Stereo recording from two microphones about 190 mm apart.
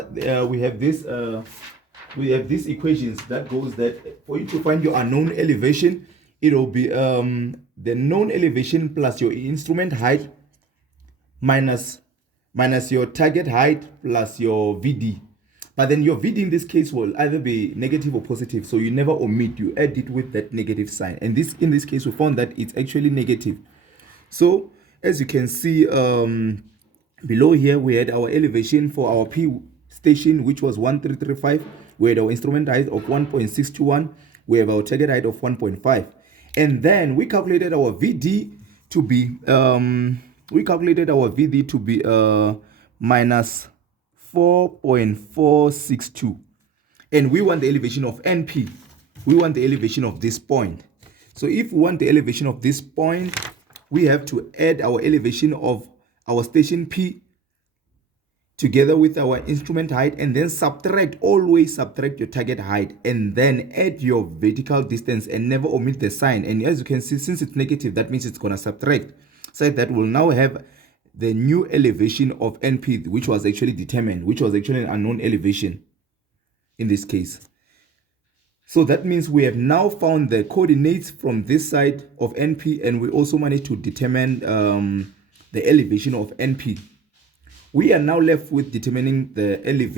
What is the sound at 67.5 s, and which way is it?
Speech, 50° right (ahead or behind).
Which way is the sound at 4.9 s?
45° right (ahead or behind).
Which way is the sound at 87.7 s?
50° right (ahead or behind).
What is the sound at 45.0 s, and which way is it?
Speech, 50° right (ahead or behind).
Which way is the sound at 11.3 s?
40° right (ahead or behind).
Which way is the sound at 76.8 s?
50° right (ahead or behind).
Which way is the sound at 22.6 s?
40° right (ahead or behind).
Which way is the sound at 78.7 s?
50° right (ahead or behind).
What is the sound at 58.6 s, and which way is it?
Speech, 50° right (ahead or behind).